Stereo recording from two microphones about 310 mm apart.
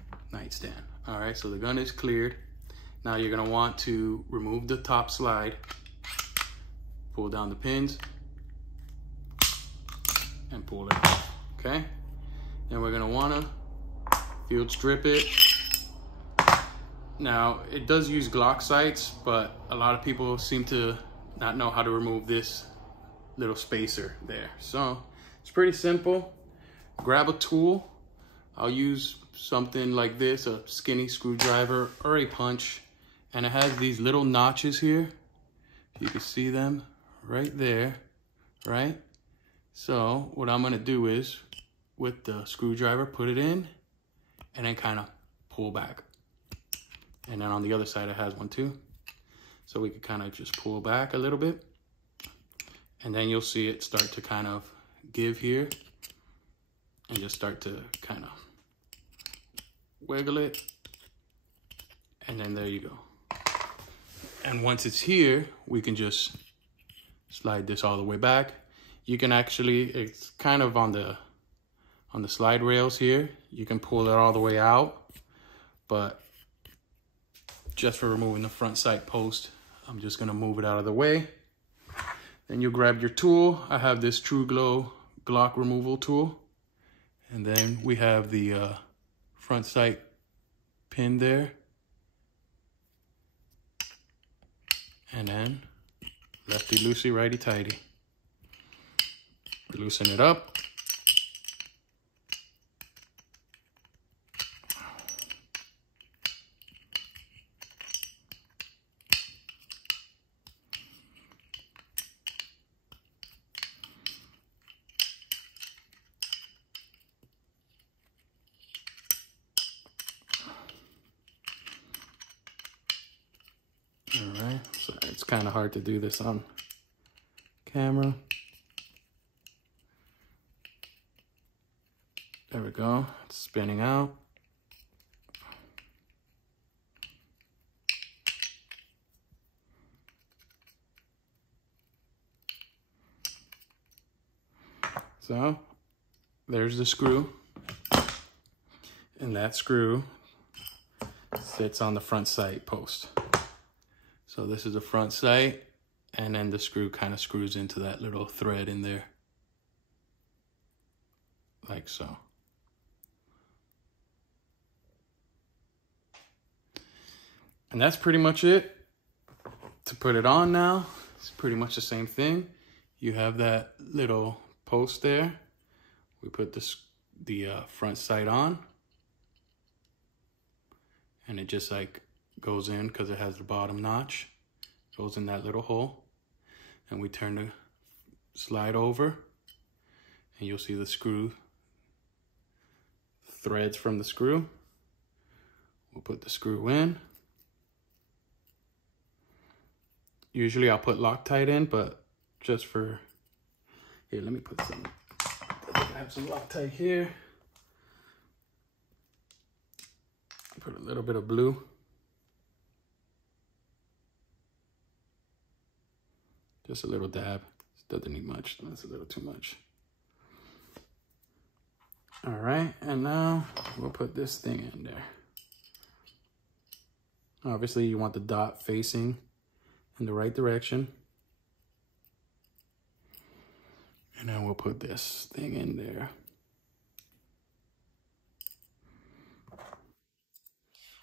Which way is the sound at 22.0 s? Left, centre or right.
Centre.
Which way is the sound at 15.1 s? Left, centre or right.
Centre.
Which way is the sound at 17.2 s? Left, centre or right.
Centre.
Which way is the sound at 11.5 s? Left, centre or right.
Centre.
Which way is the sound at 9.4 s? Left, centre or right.
Centre.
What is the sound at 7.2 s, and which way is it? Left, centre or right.
Speech, centre.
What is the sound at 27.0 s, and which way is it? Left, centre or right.
Speech, centre.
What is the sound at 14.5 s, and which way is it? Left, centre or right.
Speech, centre.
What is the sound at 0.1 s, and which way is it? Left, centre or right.
Speech, centre.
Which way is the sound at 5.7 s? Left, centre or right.
Centre.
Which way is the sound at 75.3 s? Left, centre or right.
Centre.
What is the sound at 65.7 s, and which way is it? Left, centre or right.
Speech, centre.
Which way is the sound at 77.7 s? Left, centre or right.
Right.